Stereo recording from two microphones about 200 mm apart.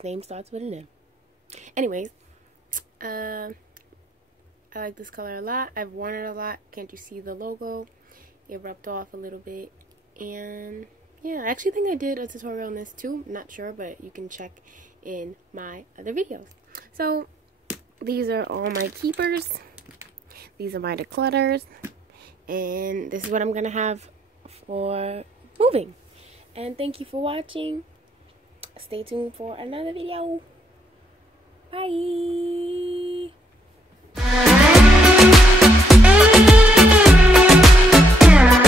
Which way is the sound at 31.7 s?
30° right (ahead or behind).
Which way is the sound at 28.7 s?
25° right (ahead or behind).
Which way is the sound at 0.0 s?
35° right (ahead or behind).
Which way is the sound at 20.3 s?
50° right (ahead or behind).